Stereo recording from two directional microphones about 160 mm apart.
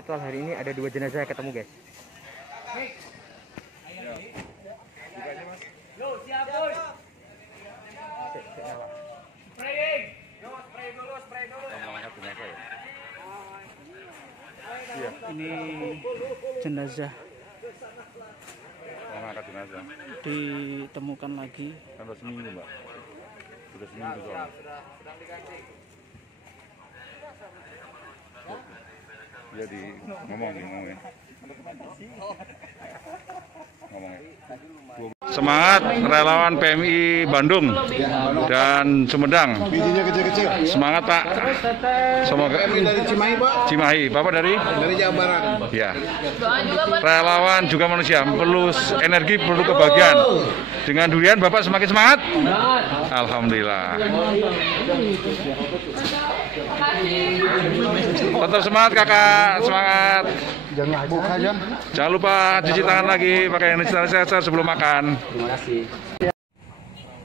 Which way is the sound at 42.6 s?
35° left (ahead or behind).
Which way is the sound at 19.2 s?
5° left (ahead or behind).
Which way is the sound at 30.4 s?
90° left.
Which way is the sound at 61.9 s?
Centre (ahead or behind).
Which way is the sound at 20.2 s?
35° right (ahead or behind).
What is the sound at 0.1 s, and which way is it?
Speech, 5° right (ahead or behind).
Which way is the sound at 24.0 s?
15° left (ahead or behind).